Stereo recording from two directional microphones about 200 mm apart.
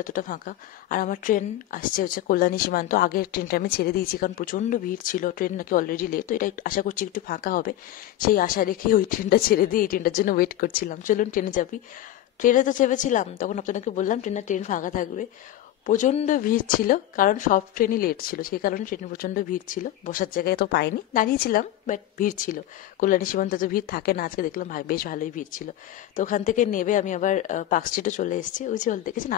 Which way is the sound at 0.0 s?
40° left (ahead or behind).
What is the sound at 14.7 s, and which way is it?
A woman's voice, 40° left (ahead or behind).